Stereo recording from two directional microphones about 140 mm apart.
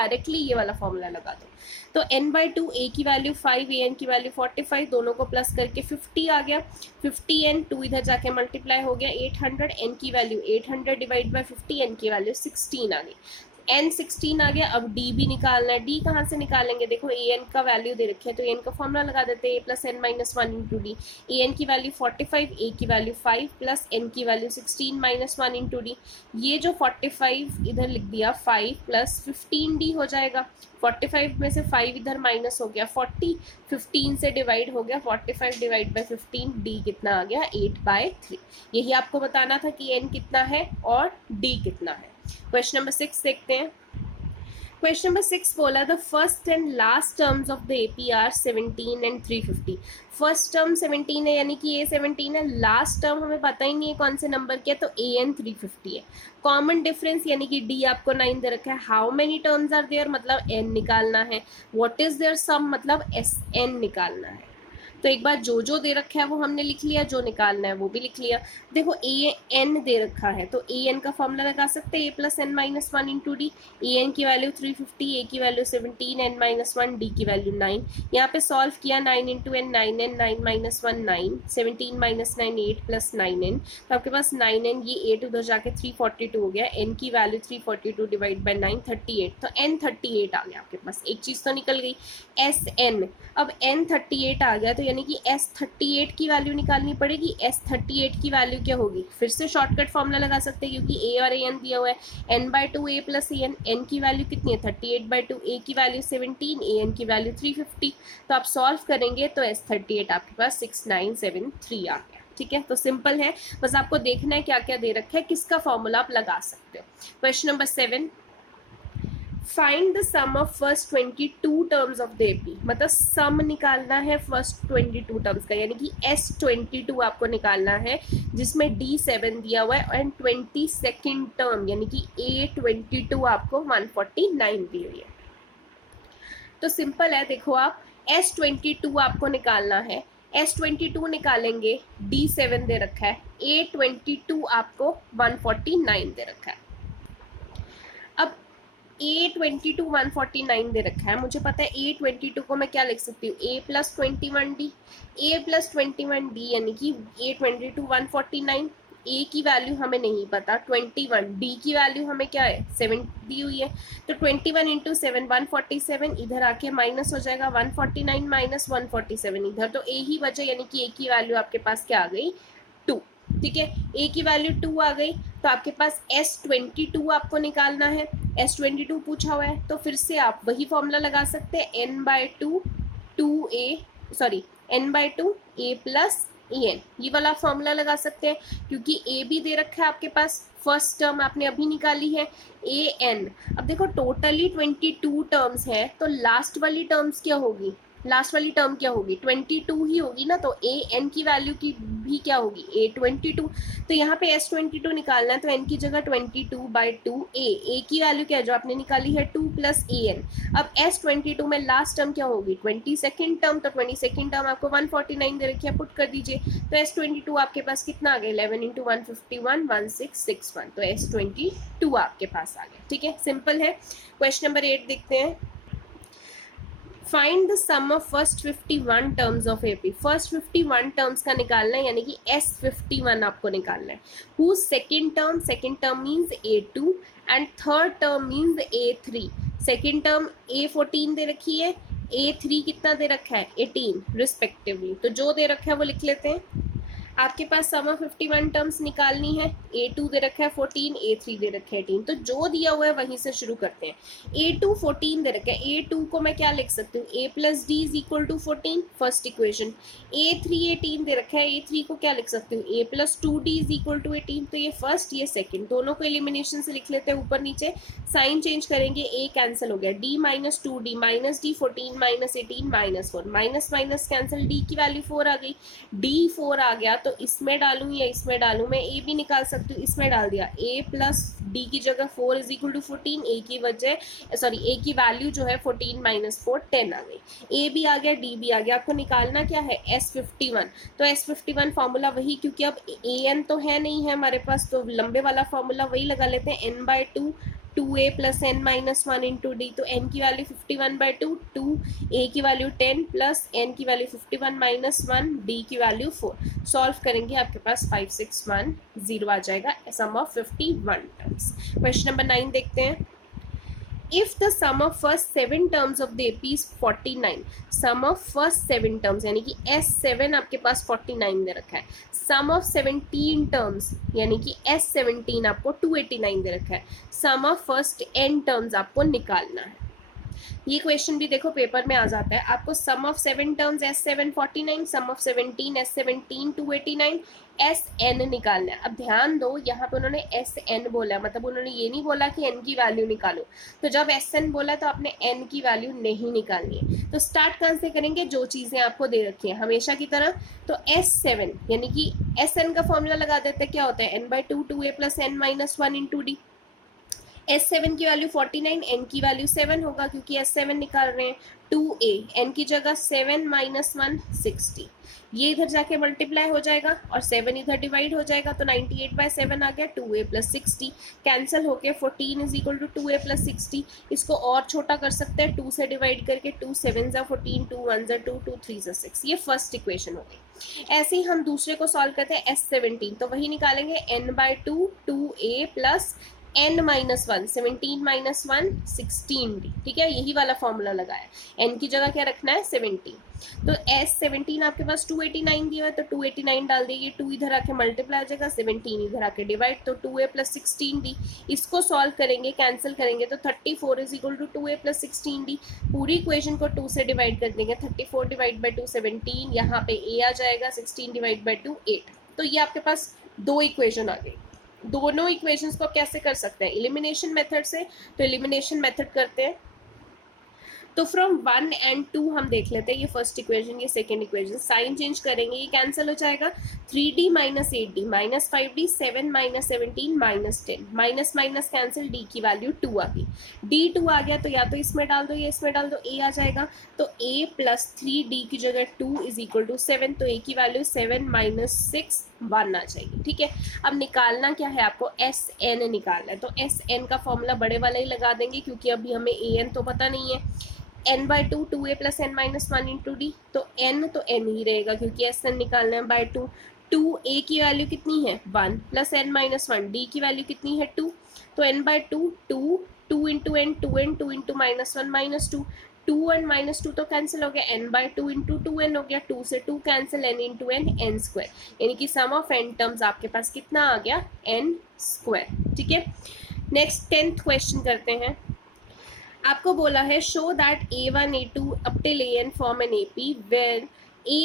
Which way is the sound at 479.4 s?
50° left (ahead or behind).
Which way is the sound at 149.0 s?
35° left (ahead or behind).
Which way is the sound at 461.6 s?
40° left (ahead or behind).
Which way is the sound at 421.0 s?
50° left (ahead or behind).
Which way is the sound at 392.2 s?
35° left (ahead or behind).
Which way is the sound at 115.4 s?
40° left (ahead or behind).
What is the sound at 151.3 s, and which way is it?
A child's voice, 45° left (ahead or behind).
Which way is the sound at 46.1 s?
45° left (ahead or behind).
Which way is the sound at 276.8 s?
40° left (ahead or behind).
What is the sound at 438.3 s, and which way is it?
A woman's voice, 50° left (ahead or behind).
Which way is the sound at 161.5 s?
30° left (ahead or behind).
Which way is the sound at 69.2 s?
45° left (ahead or behind).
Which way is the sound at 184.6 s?
40° left (ahead or behind).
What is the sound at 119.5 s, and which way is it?
A woman's voice, 40° left (ahead or behind).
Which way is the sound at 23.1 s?
40° left (ahead or behind).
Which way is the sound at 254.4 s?
45° left (ahead or behind).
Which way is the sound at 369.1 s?
45° left (ahead or behind).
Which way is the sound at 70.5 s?
45° left (ahead or behind).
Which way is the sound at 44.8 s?
55° left (ahead or behind).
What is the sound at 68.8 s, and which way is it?
A woman's voice, 50° left (ahead or behind).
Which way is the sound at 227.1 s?
45° left (ahead or behind).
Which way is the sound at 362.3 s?
45° left (ahead or behind).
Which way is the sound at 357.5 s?
45° left (ahead or behind).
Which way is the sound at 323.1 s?
30° left (ahead or behind).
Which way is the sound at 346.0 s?
35° left (ahead or behind).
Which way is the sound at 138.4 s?
35° left (ahead or behind).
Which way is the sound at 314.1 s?
45° left (ahead or behind).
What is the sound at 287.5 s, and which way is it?
A woman's voice, 45° left (ahead or behind).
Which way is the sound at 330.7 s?
40° left (ahead or behind).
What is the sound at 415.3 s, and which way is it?
A woman's voice, 35° left (ahead or behind).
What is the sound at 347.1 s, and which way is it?
A woman's voice, 45° left (ahead or behind).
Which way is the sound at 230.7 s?
35° left (ahead or behind).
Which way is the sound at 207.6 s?
40° left (ahead or behind).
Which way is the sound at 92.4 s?
40° left (ahead or behind).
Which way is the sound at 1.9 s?
45° left (ahead or behind).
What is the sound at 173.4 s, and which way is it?
A woman's voice, 40° left (ahead or behind).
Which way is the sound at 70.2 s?
35° left (ahead or behind).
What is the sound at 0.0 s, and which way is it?
A woman's voice, 30° left (ahead or behind).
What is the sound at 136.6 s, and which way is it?
A woman's voice, 35° left (ahead or behind).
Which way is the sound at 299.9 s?
45° left (ahead or behind).